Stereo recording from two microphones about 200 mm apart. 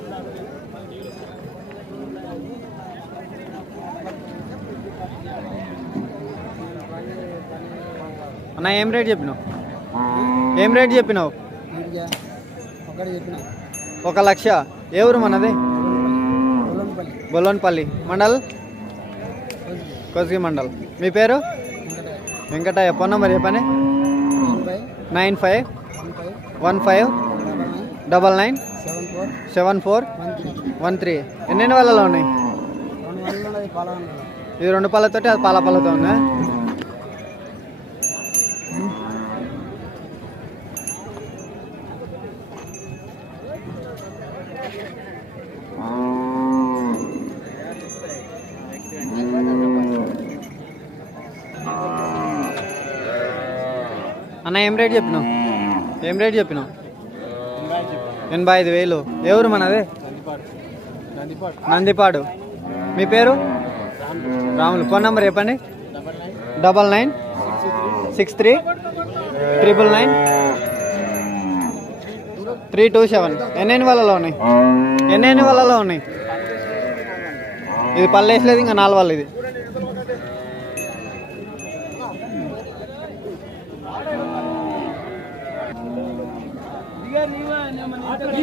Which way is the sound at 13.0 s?
25° right (ahead or behind).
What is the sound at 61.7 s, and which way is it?
Speech, 10° left (ahead or behind).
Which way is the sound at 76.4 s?
60° left (ahead or behind).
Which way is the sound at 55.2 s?
50° left (ahead or behind).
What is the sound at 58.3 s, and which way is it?
Speech, centre (ahead or behind).